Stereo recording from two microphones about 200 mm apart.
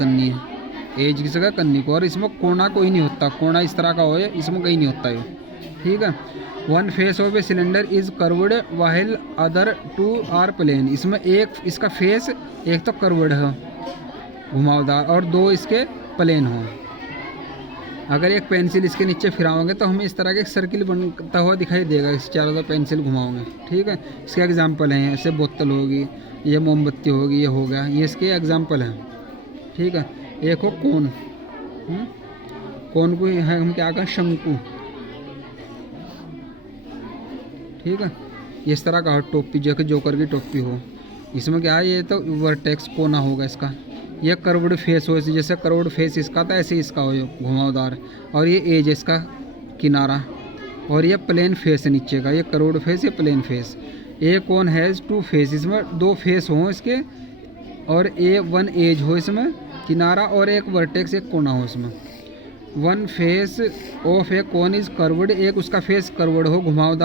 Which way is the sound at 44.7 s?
60° right (ahead or behind).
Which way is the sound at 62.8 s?
60° right (ahead or behind).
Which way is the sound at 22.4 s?
70° right (ahead or behind).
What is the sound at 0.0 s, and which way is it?
Music, 65° right (ahead or behind).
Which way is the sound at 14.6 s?
65° right (ahead or behind).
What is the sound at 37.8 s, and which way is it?
A man's voice, 60° right (ahead or behind).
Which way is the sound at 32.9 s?
65° right (ahead or behind).